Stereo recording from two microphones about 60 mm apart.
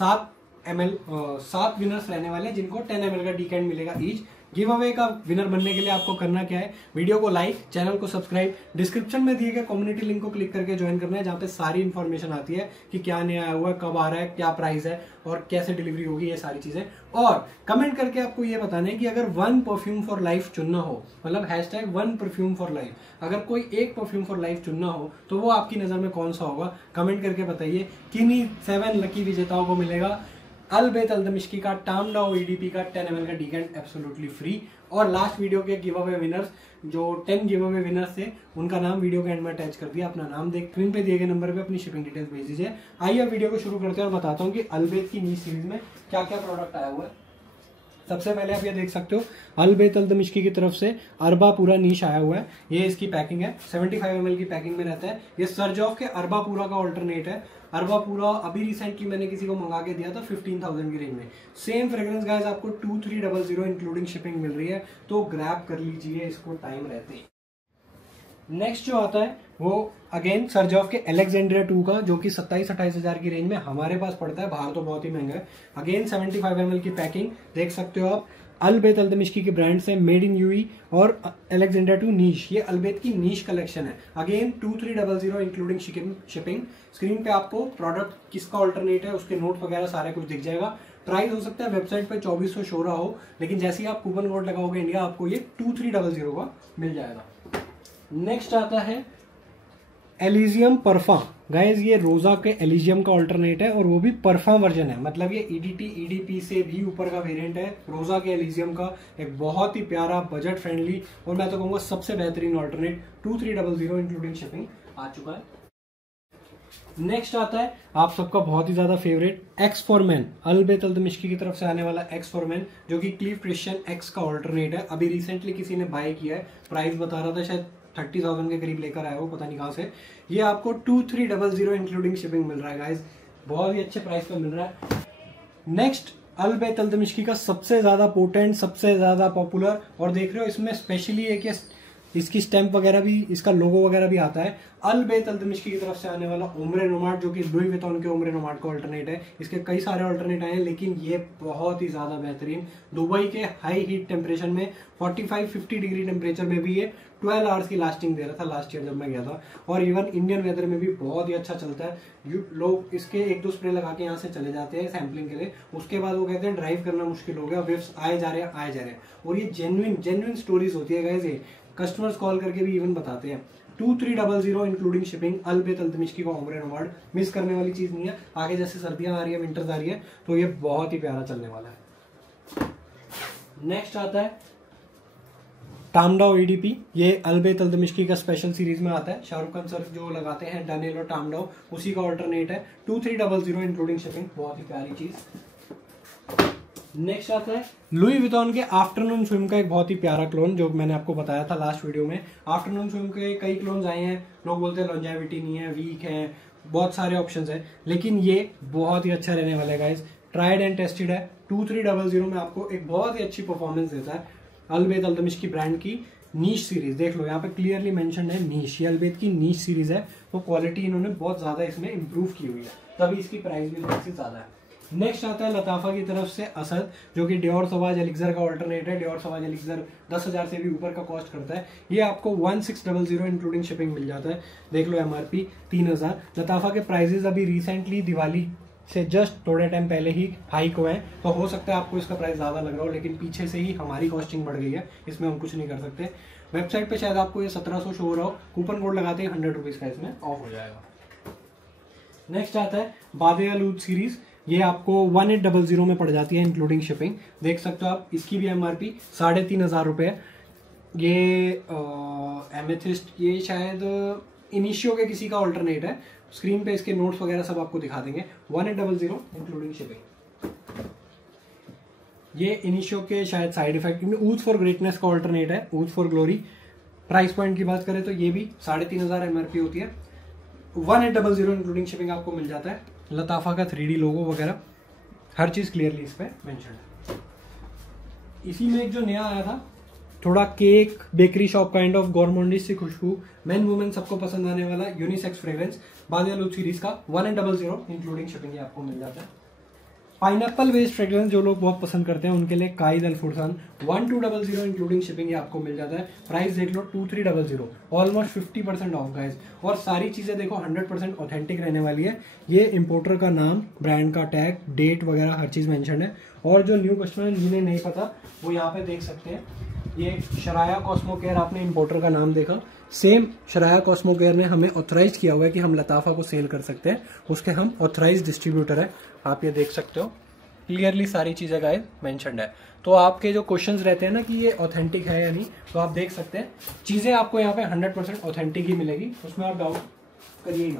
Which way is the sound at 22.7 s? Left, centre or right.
Centre.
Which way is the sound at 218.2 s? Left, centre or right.
Right.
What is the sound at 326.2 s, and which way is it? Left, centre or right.
Speech, right.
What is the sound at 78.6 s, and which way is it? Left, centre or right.
Speech, right.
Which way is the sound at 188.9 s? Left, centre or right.
Centre.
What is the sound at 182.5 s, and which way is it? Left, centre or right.
Cupboard open or close, centre.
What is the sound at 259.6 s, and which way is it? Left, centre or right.
Speech, centre.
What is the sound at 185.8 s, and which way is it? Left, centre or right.
Speech, right.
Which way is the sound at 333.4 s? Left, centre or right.
Right.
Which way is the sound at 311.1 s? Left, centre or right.
Left.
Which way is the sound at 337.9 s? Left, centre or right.
Centre.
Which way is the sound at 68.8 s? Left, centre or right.
Centre.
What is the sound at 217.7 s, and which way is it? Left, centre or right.
Speech, right.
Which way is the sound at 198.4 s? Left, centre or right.
Centre.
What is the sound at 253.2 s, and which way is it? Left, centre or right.
Speech, centre.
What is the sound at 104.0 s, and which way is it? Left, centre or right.
Speech, right.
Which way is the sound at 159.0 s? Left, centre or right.
Centre.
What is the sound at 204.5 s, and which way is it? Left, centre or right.
A man's voice, centre.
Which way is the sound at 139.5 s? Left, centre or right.
Centre.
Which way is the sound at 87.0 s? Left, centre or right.
Centre.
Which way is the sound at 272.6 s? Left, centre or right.
Centre.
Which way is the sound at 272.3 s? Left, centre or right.
Centre.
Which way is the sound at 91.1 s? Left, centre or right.
Centre.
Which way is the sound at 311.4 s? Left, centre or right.
Left.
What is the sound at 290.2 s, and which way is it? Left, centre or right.
Speech, left.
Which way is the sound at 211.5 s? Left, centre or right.
Centre.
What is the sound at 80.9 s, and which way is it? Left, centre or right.
Speech, right.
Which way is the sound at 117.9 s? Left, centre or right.
Right.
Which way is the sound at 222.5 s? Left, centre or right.
Left.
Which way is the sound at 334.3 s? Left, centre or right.
Right.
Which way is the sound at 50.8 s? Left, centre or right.
Right.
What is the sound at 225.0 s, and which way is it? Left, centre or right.
Speech, centre.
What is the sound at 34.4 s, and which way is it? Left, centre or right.
Speech, centre.